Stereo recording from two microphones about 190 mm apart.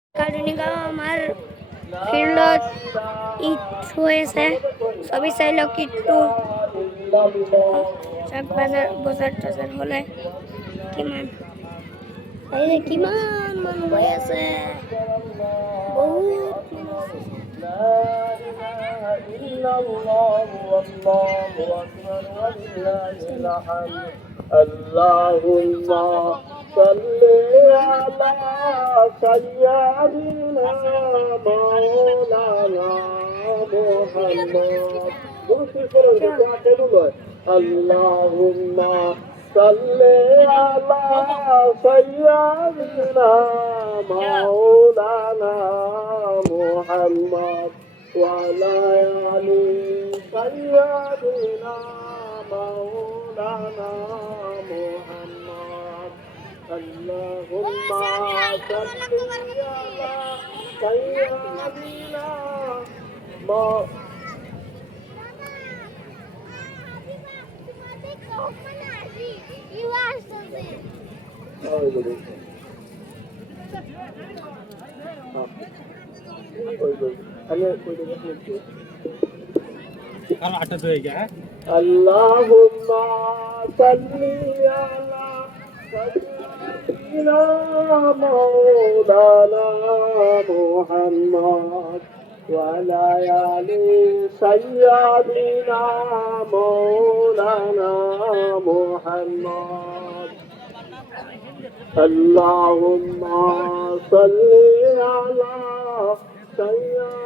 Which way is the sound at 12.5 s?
30° right (ahead or behind).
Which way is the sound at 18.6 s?
Centre (ahead or behind).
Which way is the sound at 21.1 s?
15° right (ahead or behind).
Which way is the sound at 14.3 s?
15° right (ahead or behind).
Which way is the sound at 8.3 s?
Centre (ahead or behind).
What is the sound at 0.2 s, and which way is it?
Speech, centre (ahead or behind).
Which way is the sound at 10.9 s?
5° right (ahead or behind).